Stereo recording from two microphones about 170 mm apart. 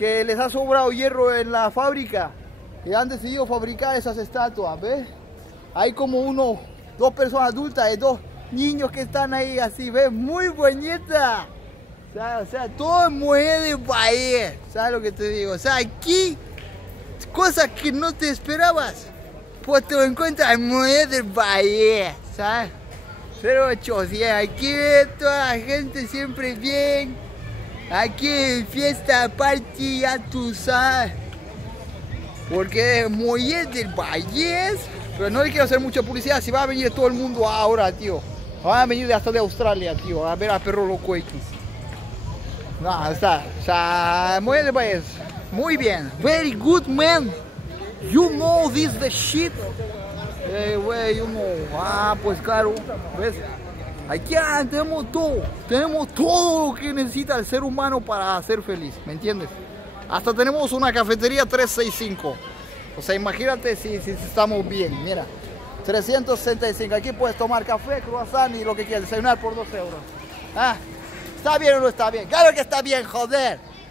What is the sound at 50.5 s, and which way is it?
Speech, 5° right (ahead or behind).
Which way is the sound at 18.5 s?
5° left (ahead or behind).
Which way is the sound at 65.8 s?
20° left (ahead or behind).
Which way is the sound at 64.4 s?
10° left (ahead or behind).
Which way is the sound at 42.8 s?
10° right (ahead or behind).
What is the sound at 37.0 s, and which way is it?
Speech, centre (ahead or behind).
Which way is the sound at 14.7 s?
15° left (ahead or behind).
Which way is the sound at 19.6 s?
5° right (ahead or behind).